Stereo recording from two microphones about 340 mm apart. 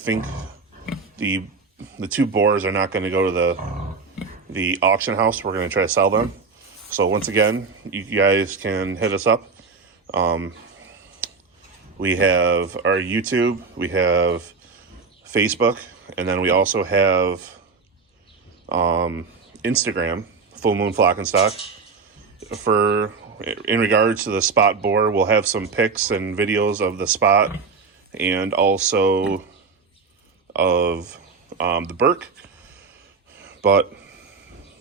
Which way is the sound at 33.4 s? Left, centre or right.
Right.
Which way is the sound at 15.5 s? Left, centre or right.
Right.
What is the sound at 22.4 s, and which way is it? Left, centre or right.
Speech, right.